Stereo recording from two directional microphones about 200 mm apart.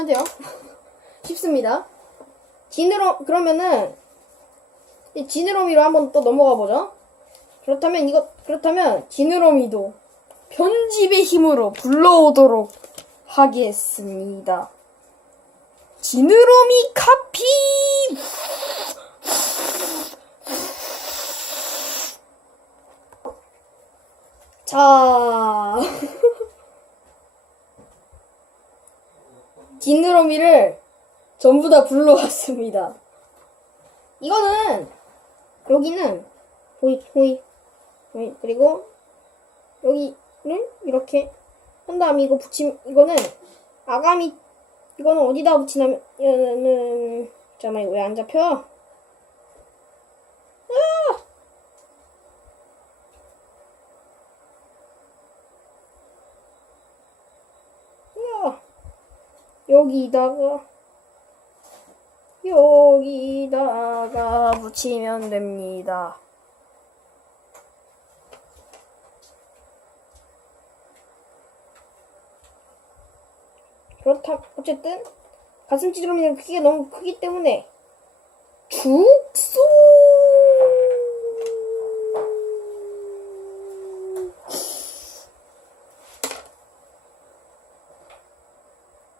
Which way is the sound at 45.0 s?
35° left (ahead or behind).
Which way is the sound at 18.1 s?
Centre (ahead or behind).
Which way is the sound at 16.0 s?
15° left (ahead or behind).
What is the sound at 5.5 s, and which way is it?
A woman's voice, 35° left (ahead or behind).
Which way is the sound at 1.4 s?
15° left (ahead or behind).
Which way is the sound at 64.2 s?
15° left (ahead or behind).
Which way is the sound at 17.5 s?
25° left (ahead or behind).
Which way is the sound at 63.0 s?
40° left (ahead or behind).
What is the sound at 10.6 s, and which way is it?
A woman's voice, 20° left (ahead or behind).